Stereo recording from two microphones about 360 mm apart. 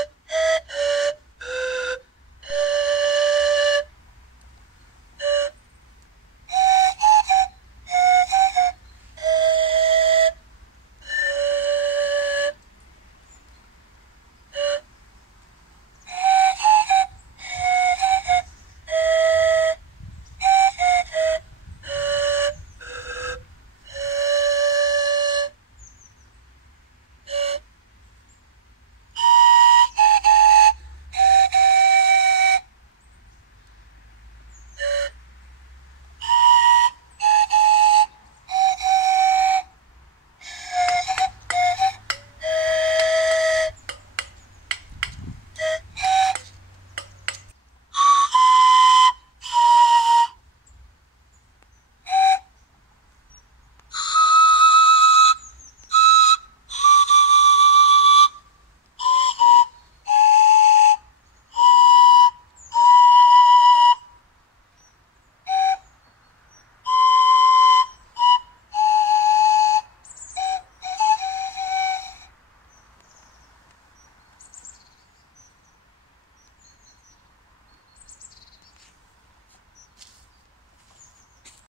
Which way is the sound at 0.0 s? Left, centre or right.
Centre.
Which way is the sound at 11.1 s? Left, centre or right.
Centre.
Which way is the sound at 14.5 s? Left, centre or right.
Centre.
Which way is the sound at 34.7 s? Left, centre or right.
Right.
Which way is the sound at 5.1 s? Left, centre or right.
Centre.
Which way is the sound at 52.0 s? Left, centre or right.
Centre.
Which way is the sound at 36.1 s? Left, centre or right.
Right.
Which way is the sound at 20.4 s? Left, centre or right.
Centre.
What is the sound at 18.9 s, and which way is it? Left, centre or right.
Flute, centre.